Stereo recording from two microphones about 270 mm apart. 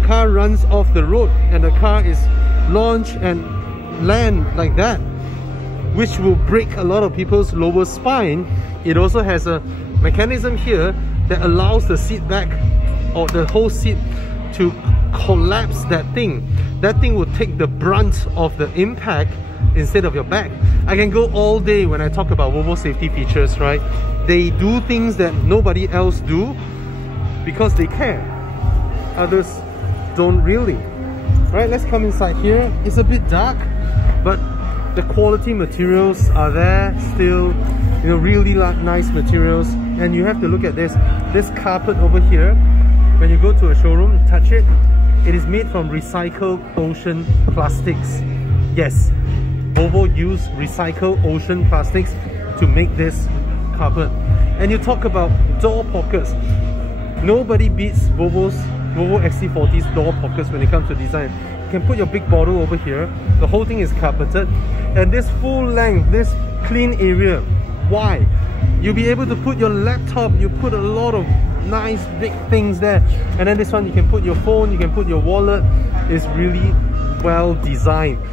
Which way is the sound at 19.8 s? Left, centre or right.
Centre.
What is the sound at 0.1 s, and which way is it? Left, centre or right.
Speech, centre.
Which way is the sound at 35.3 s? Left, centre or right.
Centre.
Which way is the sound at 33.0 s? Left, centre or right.
Left.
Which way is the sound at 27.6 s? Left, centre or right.
Centre.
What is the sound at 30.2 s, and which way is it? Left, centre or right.
Speech, centre.